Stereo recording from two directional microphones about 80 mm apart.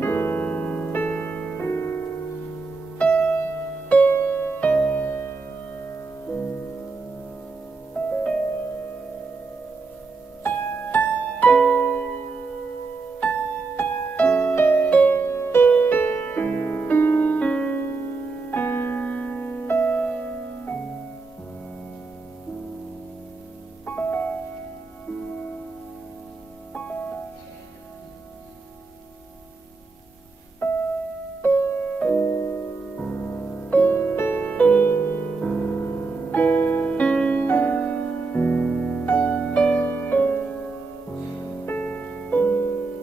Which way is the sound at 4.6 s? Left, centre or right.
Centre.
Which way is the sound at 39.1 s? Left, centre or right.
Left.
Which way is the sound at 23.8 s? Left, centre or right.
Left.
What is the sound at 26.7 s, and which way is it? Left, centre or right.
Music, centre.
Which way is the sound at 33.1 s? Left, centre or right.
Left.